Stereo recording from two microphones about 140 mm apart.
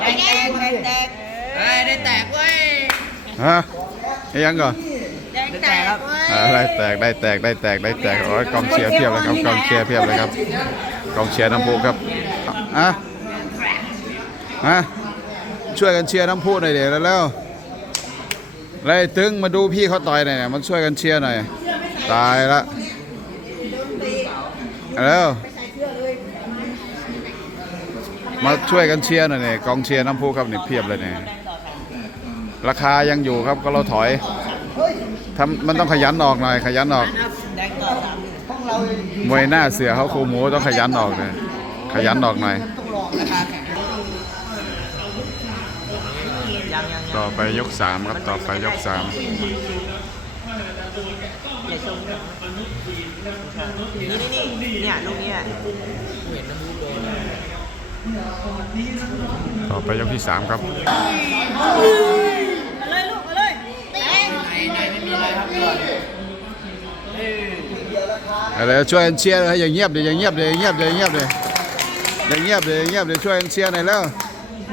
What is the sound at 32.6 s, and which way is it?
Speech, 5° right (ahead or behind).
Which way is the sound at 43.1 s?
90° right.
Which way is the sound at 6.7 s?
Centre (ahead or behind).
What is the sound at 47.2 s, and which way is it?
Speech, 10° left (ahead or behind).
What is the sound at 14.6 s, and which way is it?
A man's voice, 10° left (ahead or behind).